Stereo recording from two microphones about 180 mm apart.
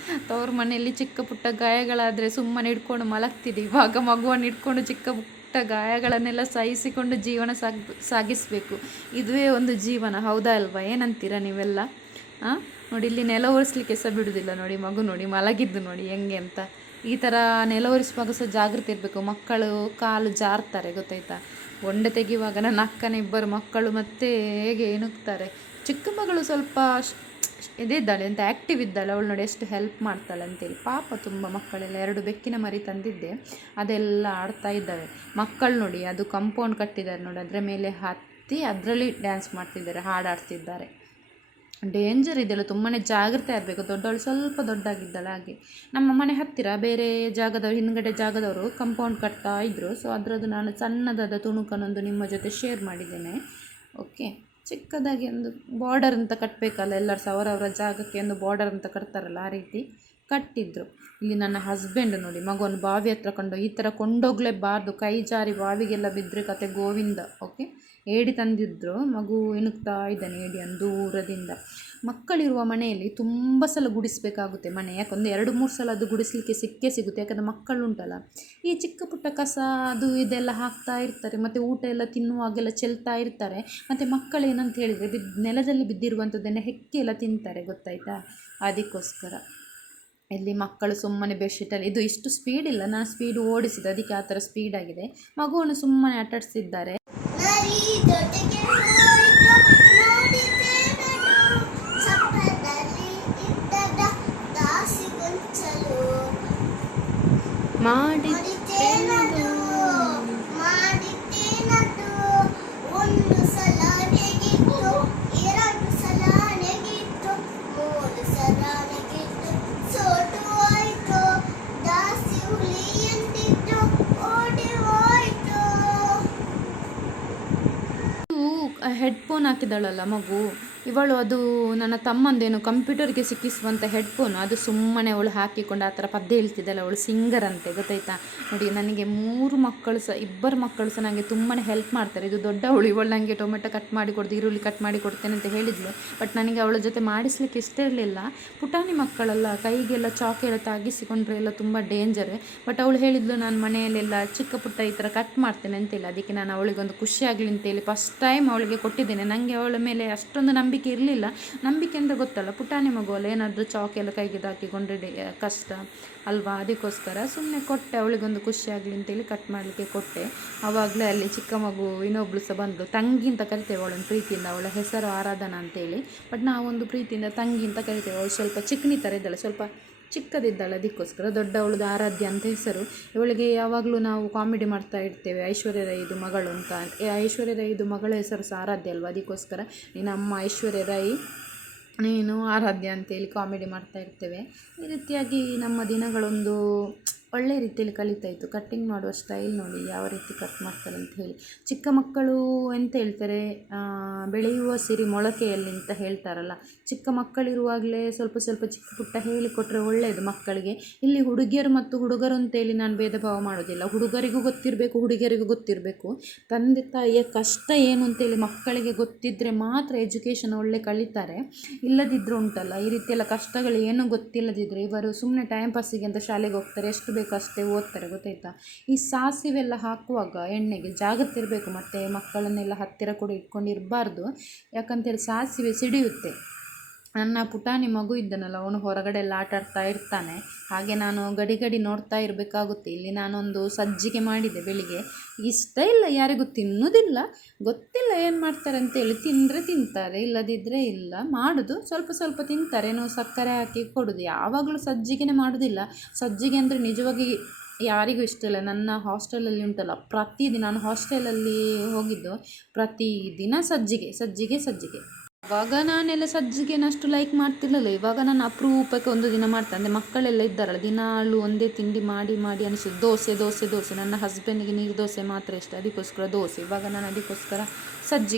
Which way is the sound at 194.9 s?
5° right (ahead or behind).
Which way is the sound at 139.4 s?
10° right (ahead or behind).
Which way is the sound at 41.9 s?
10° right (ahead or behind).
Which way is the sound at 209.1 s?
10° right (ahead or behind).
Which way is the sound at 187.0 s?
10° right (ahead or behind).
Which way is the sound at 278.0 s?
10° right (ahead or behind).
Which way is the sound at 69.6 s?
10° right (ahead or behind).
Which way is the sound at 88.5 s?
10° right (ahead or behind).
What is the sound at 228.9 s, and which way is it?
Speech, 5° right (ahead or behind).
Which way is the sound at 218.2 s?
10° right (ahead or behind).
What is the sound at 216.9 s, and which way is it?
A woman's voice, 35° right (ahead or behind).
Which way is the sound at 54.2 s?
5° right (ahead or behind).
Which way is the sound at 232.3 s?
10° right (ahead or behind).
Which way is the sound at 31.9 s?
10° right (ahead or behind).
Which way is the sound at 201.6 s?
10° right (ahead or behind).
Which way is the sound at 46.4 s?
5° right (ahead or behind).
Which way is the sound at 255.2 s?
15° right (ahead or behind).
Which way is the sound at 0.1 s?
5° right (ahead or behind).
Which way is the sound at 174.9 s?
10° right (ahead or behind).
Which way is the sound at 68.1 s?
10° right (ahead or behind).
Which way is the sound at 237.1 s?
10° right (ahead or behind).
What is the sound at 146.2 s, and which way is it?
A woman's voice, 10° right (ahead or behind).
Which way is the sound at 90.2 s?
10° right (ahead or behind).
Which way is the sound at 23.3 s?
10° right (ahead or behind).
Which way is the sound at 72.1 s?
5° right (ahead or behind).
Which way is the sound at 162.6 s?
5° right (ahead or behind).